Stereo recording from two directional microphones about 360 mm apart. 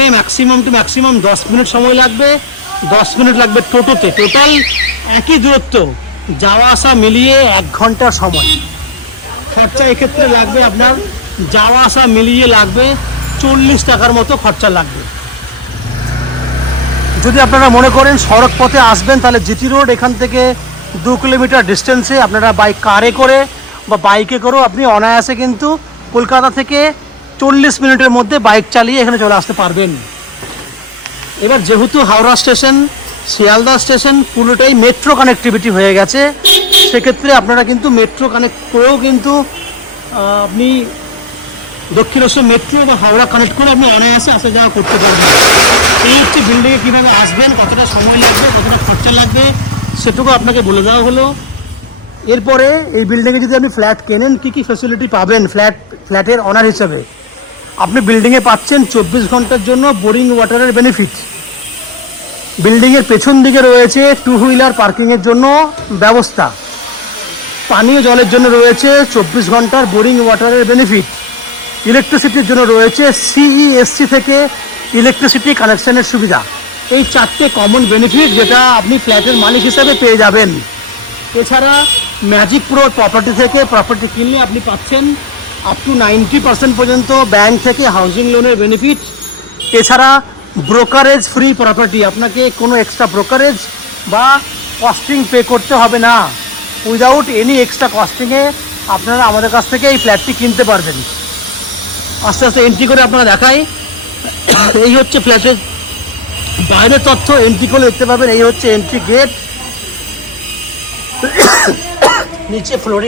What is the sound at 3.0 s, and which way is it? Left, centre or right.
Speech, centre.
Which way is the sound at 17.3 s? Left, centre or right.
Centre.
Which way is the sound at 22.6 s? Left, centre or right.
Centre.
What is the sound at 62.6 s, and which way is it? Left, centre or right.
A man's voice, centre.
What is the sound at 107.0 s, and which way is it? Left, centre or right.
A man's voice, centre.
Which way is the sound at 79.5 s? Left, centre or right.
Centre.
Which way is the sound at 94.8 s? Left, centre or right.
Centre.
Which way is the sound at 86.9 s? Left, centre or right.
Centre.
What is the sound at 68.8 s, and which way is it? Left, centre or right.
Speech, centre.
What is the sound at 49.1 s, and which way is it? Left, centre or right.
A man's voice, centre.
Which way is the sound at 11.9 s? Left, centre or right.
Centre.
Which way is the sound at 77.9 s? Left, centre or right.
Left.